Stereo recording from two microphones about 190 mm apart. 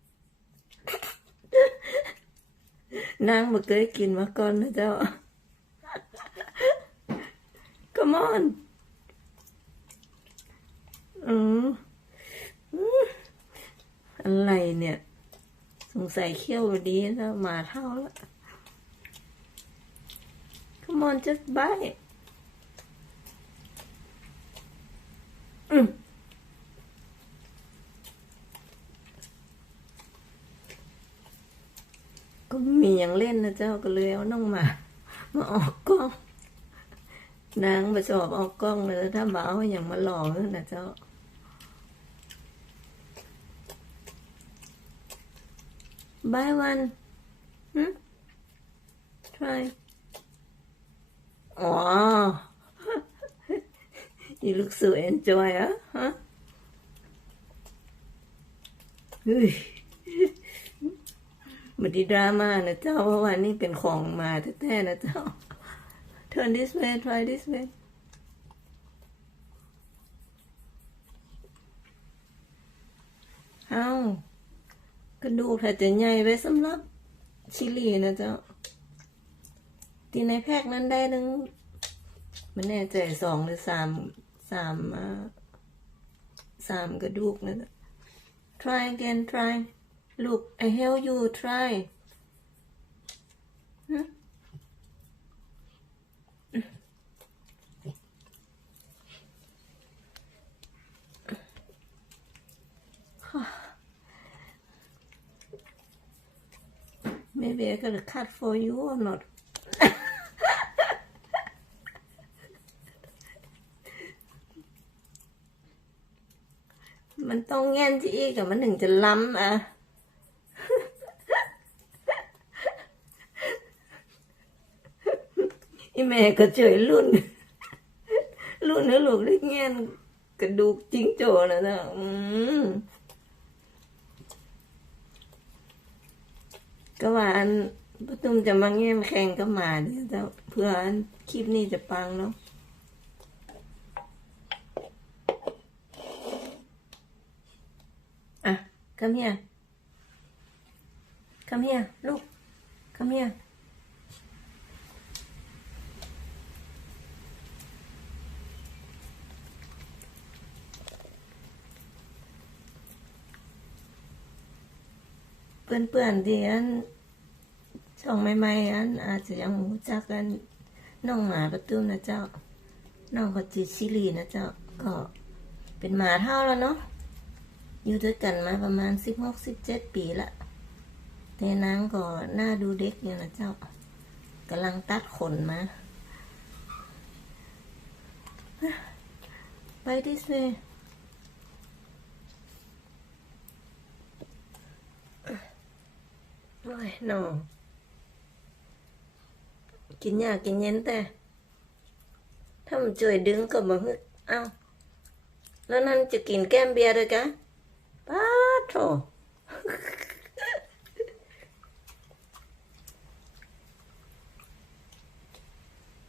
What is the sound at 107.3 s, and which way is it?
Speech, 15° left (ahead or behind).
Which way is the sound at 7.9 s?
10° left (ahead or behind).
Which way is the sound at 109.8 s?
15° left (ahead or behind).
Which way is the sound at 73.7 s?
15° left (ahead or behind).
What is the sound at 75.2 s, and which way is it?
Speech, 10° left (ahead or behind).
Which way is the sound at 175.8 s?
15° left (ahead or behind).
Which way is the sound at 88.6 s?
10° left (ahead or behind).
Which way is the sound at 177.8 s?
15° left (ahead or behind).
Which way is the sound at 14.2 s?
10° left (ahead or behind).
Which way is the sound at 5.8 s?
5° left (ahead or behind).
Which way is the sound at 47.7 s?
15° left (ahead or behind).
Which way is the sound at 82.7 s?
10° left (ahead or behind).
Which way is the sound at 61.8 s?
10° left (ahead or behind).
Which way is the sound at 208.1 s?
Centre (ahead or behind).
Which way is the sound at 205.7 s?
Centre (ahead or behind).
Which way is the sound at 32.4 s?
10° left (ahead or behind).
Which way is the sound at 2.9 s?
10° left (ahead or behind).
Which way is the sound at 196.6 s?
Centre (ahead or behind).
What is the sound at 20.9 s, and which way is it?
Speech, 10° left (ahead or behind).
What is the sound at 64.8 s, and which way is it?
Speech, 10° left (ahead or behind).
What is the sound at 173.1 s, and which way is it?
Speech, 15° left (ahead or behind).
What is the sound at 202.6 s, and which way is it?
A woman's voice, centre (ahead or behind).